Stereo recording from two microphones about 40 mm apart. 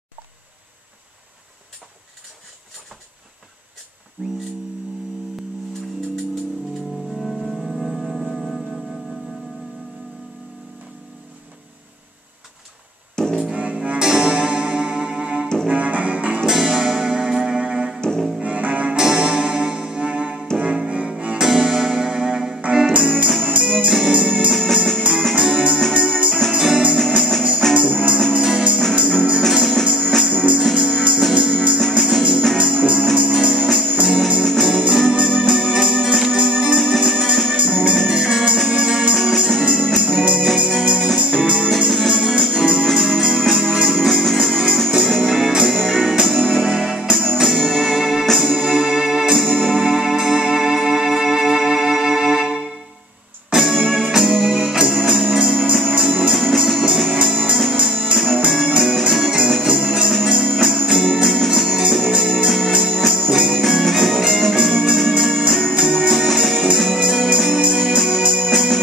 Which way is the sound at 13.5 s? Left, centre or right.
Right.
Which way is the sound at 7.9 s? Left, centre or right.
Centre.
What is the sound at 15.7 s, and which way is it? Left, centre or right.
Music, right.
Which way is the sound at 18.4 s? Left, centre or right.
Right.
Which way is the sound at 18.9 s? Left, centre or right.
Centre.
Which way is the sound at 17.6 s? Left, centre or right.
Right.